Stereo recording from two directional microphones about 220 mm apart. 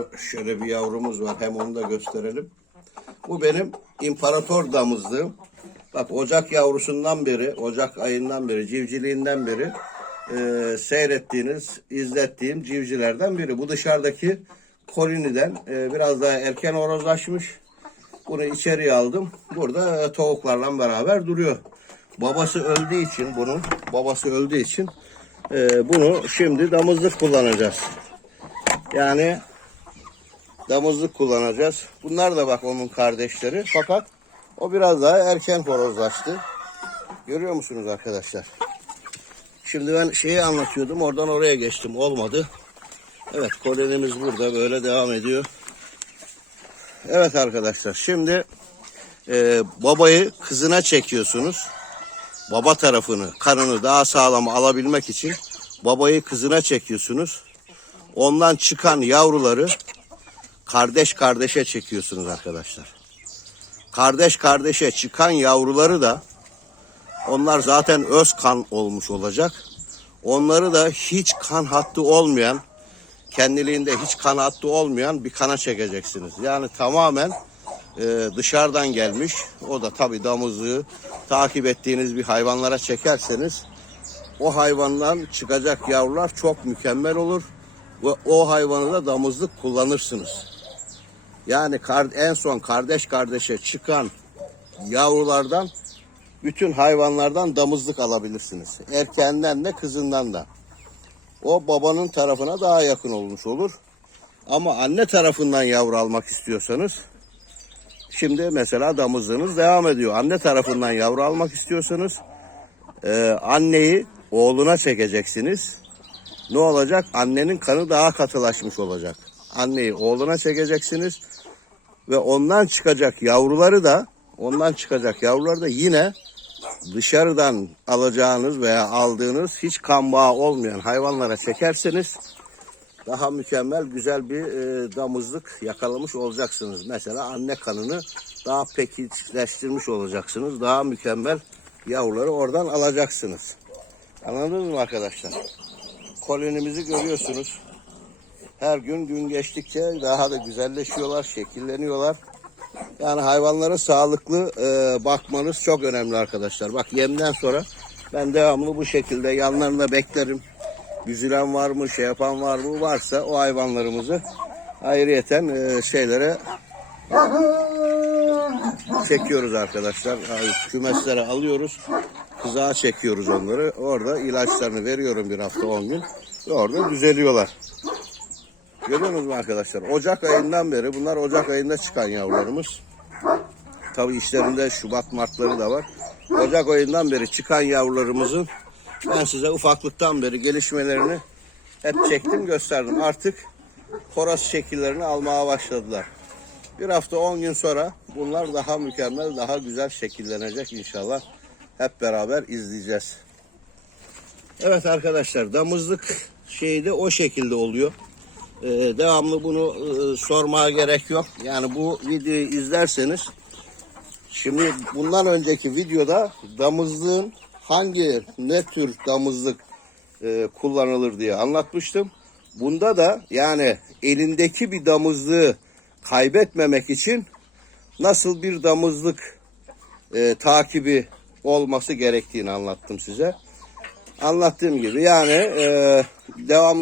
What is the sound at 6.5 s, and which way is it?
A man's voice, 15° right (ahead or behind).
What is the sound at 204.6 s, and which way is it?
A man's voice, 40° right (ahead or behind).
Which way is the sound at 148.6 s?
10° right (ahead or behind).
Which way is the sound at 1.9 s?
55° right (ahead or behind).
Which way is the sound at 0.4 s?
15° right (ahead or behind).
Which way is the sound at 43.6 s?
25° right (ahead or behind).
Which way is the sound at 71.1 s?
Centre (ahead or behind).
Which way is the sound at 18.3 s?
10° right (ahead or behind).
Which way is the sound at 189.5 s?
35° right (ahead or behind).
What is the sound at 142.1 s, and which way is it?
Speech, 15° right (ahead or behind).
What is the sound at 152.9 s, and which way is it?
Speech, 25° right (ahead or behind).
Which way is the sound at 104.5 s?
25° right (ahead or behind).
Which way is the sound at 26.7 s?
40° right (ahead or behind).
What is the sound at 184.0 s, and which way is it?
Speech, 15° right (ahead or behind).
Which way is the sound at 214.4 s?
20° right (ahead or behind).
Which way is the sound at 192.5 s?
10° right (ahead or behind).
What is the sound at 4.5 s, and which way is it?
A man's voice, 20° left (ahead or behind).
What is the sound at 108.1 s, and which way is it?
Speech, 10° right (ahead or behind).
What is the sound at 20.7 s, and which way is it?
A man's voice, 50° right (ahead or behind).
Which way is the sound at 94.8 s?
20° right (ahead or behind).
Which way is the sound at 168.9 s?
15° right (ahead or behind).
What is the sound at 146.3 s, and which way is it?
Speech, 10° right (ahead or behind).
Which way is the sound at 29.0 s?
5° right (ahead or behind).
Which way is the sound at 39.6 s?
15° right (ahead or behind).